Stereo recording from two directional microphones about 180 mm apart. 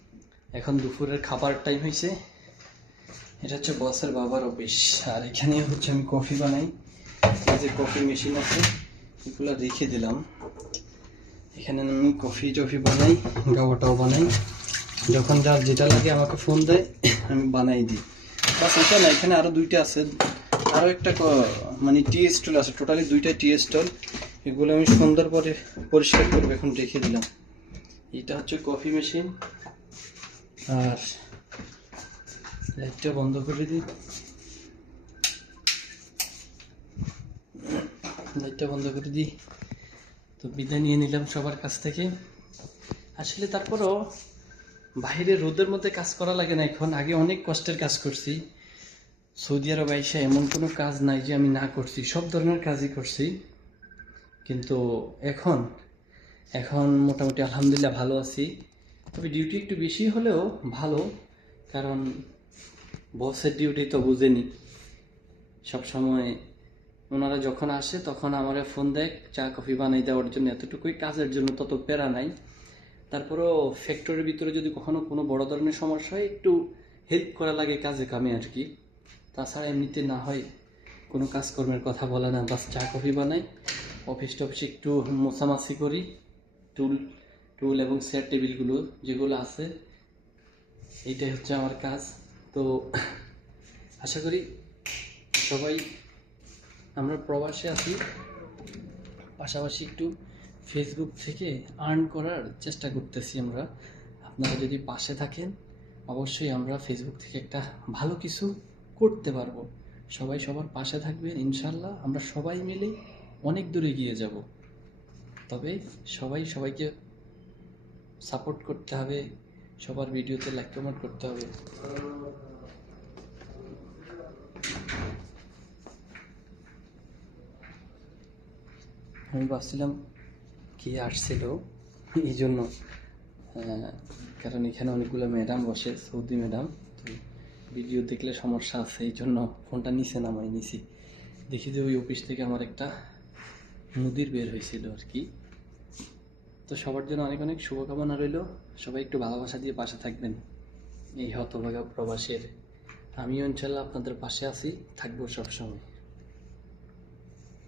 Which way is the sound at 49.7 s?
20° right (ahead or behind).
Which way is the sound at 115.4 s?
30° right (ahead or behind).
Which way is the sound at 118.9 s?
30° right (ahead or behind).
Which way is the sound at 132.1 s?
20° right (ahead or behind).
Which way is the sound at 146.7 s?
25° right (ahead or behind).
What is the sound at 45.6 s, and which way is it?
Speech, 20° right (ahead or behind).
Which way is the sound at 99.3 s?
35° right (ahead or behind).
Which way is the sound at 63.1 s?
25° right (ahead or behind).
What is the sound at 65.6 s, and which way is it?
Speech, 20° right (ahead or behind).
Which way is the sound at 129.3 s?
25° right (ahead or behind).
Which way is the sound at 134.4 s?
20° right (ahead or behind).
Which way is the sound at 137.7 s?
25° right (ahead or behind).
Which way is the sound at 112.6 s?
30° right (ahead or behind).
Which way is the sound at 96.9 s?
30° right (ahead or behind).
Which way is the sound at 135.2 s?
25° right (ahead or behind).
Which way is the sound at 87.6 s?
25° right (ahead or behind).